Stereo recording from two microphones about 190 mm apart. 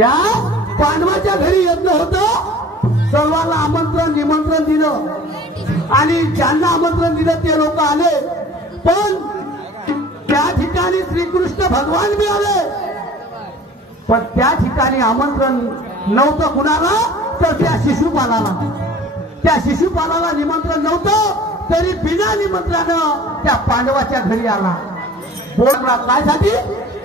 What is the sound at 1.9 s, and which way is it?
A man's voice, 15° left (ahead or behind).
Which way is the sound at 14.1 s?
20° left (ahead or behind).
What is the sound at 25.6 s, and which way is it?
A man's voice, 20° left (ahead or behind).